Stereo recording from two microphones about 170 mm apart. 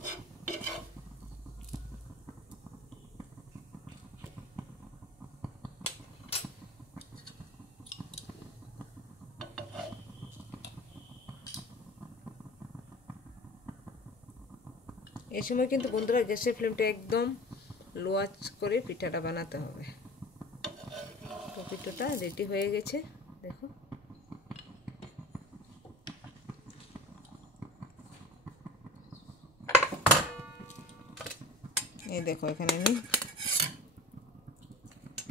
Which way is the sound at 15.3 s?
55° left (ahead or behind).